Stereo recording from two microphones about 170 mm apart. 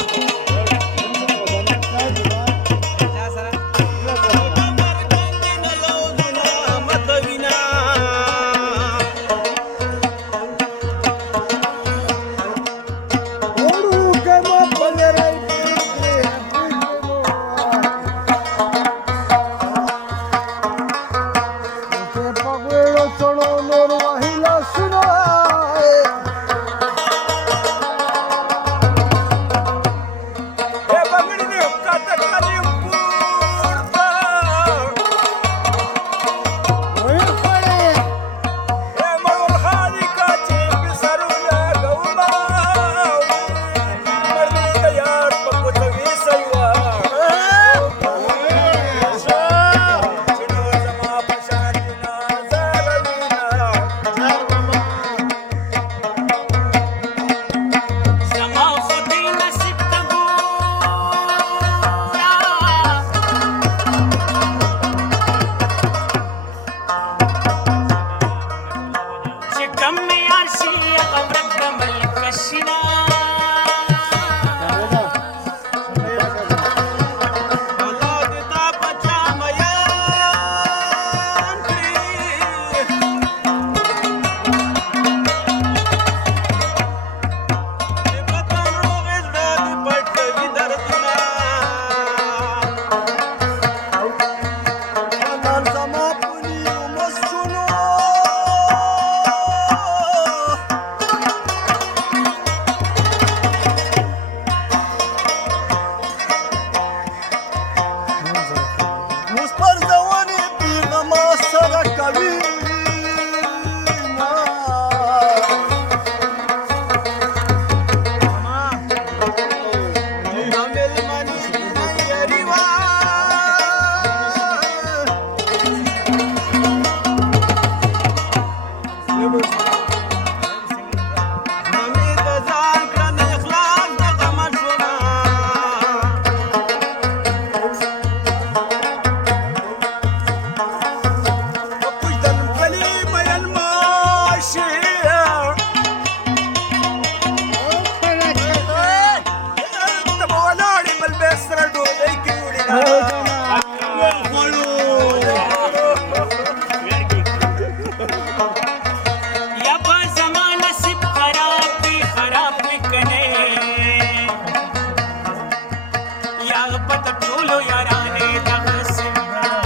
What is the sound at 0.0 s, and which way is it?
Music, 40° left (ahead or behind).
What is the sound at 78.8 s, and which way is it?
Music, 25° left (ahead or behind).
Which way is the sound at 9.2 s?
30° left (ahead or behind).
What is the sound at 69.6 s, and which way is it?
Music, 10° left (ahead or behind).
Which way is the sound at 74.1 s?
35° left (ahead or behind).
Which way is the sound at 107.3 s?
45° left (ahead or behind).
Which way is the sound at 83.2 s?
35° left (ahead or behind).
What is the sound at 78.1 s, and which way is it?
Music, 10° right (ahead or behind).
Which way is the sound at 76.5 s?
30° left (ahead or behind).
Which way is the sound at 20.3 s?
10° right (ahead or behind).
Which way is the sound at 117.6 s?
65° left (ahead or behind).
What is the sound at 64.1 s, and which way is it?
Music, 25° left (ahead or behind).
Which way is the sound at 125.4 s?
35° left (ahead or behind).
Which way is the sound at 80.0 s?
10° right (ahead or behind).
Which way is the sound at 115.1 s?
35° left (ahead or behind).